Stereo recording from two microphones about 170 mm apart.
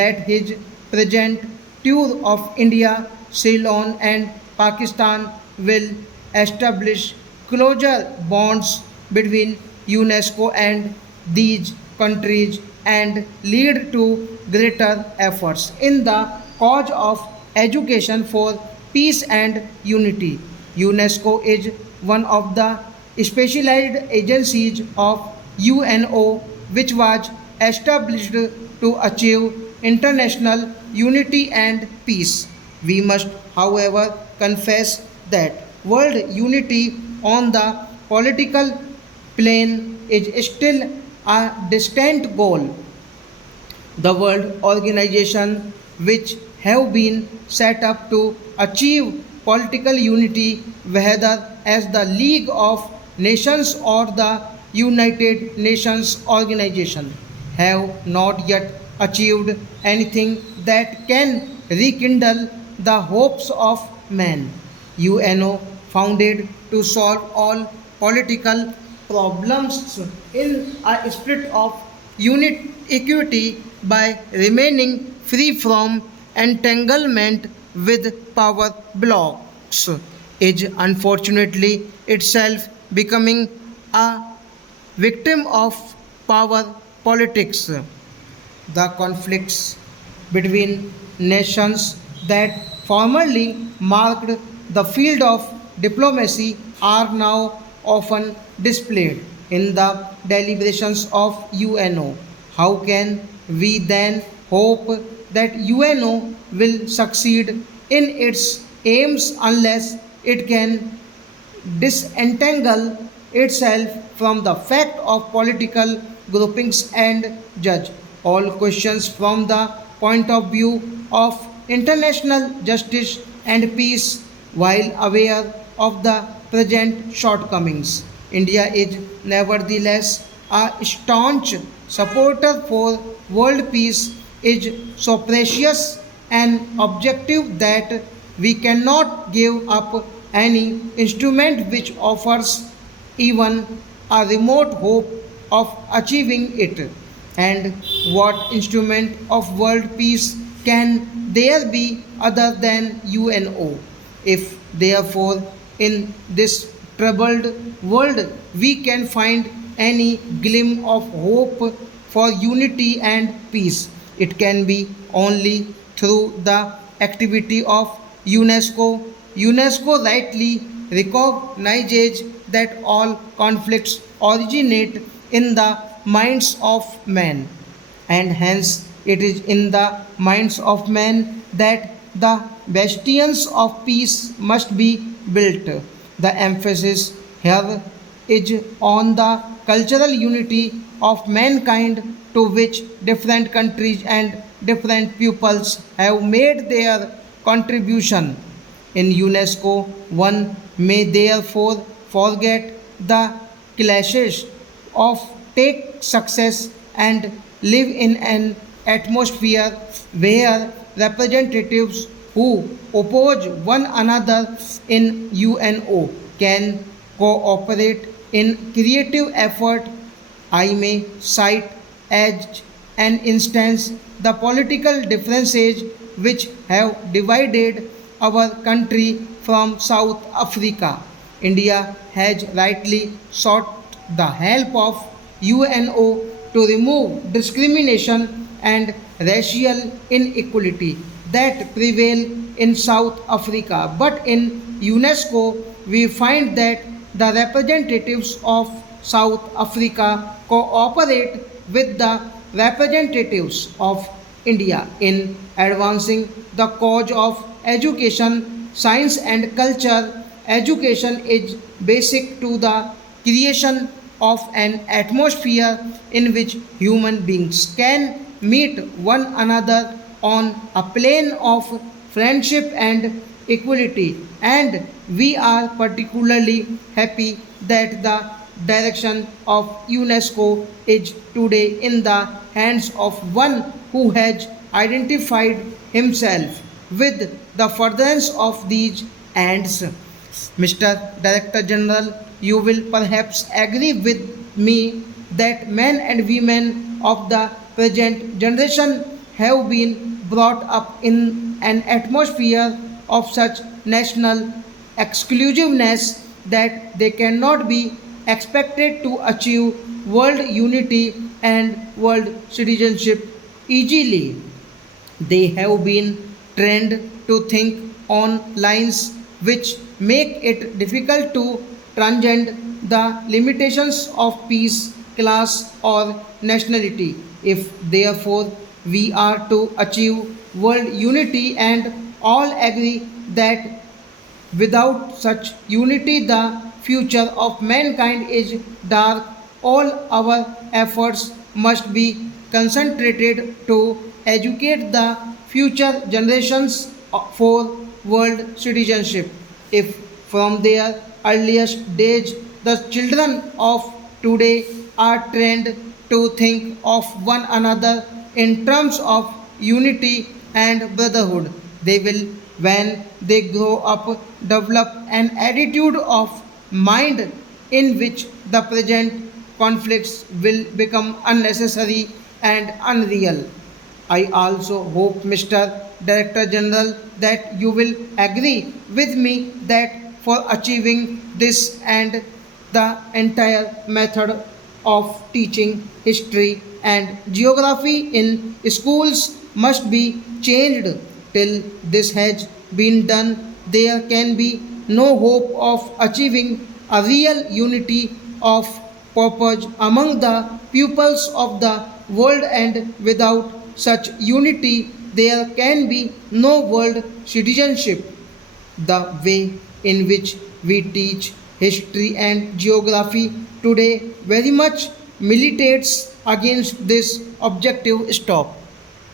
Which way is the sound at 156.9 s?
40° right (ahead or behind).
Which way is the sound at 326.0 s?
35° right (ahead or behind).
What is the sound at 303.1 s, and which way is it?
A man's voice, 35° right (ahead or behind).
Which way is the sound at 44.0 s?
40° right (ahead or behind).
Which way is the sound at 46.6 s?
45° right (ahead or behind).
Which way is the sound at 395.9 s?
35° right (ahead or behind).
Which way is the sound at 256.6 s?
35° right (ahead or behind).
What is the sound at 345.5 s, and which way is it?
A man's voice, 35° right (ahead or behind).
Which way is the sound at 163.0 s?
45° right (ahead or behind).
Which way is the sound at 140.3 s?
45° right (ahead or behind).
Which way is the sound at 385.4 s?
30° right (ahead or behind).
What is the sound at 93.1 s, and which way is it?
A man's voice, 40° right (ahead or behind).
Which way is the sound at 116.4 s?
40° right (ahead or behind).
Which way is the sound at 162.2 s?
40° right (ahead or behind).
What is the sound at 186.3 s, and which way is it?
Speech, 40° right (ahead or behind).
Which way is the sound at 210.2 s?
40° right (ahead or behind).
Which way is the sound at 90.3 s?
45° right (ahead or behind).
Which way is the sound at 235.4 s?
35° right (ahead or behind).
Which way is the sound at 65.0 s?
40° right (ahead or behind).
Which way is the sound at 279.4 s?
35° right (ahead or behind).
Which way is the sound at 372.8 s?
40° right (ahead or behind).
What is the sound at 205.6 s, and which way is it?
A woman's voice, 45° right (ahead or behind).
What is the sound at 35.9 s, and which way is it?
A man's voice, 50° right (ahead or behind).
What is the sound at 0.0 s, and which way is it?
A man's voice, 45° right (ahead or behind).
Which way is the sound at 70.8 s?
55° right (ahead or behind).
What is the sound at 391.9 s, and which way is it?
Speech, 35° right (ahead or behind).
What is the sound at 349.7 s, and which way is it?
Speech, 40° right (ahead or behind).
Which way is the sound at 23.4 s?
40° right (ahead or behind).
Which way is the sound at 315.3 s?
35° right (ahead or behind).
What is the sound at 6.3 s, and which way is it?
A man's voice, 45° right (ahead or behind).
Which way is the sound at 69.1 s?
55° right (ahead or behind).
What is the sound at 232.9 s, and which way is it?
Speech, 45° right (ahead or behind).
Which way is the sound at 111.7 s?
40° right (ahead or behind).